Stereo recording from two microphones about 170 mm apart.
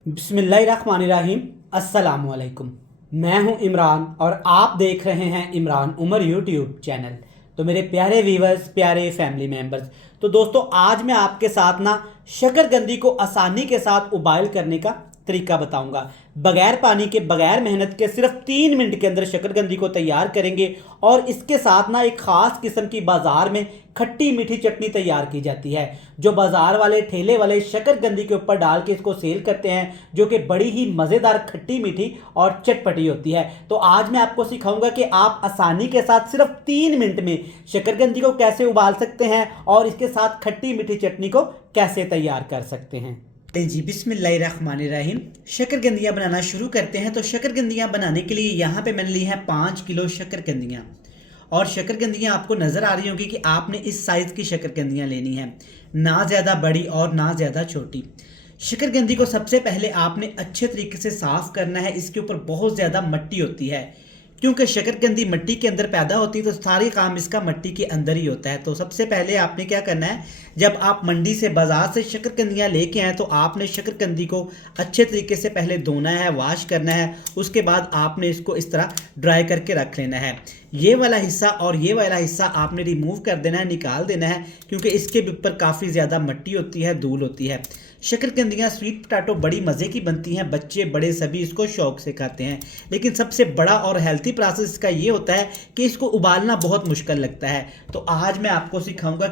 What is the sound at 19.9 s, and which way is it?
Speech, 40° right (ahead or behind).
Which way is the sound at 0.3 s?
30° right (ahead or behind).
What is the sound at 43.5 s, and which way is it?
Speech, 55° left (ahead or behind).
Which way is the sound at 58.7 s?
60° left (ahead or behind).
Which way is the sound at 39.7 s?
30° right (ahead or behind).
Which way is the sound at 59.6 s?
60° left (ahead or behind).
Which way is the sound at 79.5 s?
50° left (ahead or behind).